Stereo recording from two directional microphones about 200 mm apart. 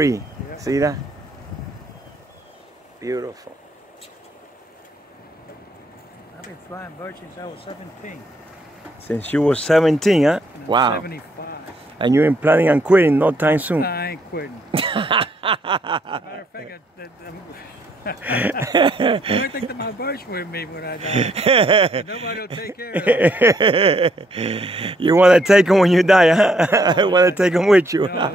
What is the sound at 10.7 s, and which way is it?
Speech, 20° right (ahead or behind).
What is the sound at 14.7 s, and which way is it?
Speech, 25° right (ahead or behind).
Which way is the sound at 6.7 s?
10° left (ahead or behind).